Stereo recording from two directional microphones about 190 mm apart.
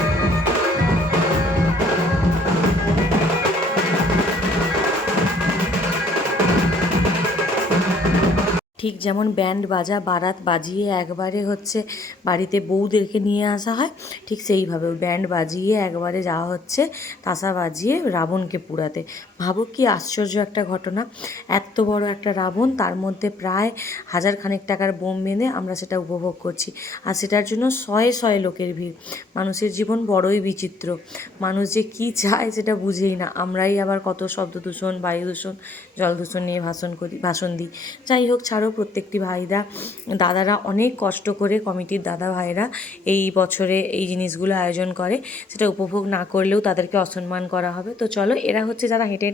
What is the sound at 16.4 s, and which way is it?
A woman's voice, 15° left (ahead or behind).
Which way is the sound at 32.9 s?
15° left (ahead or behind).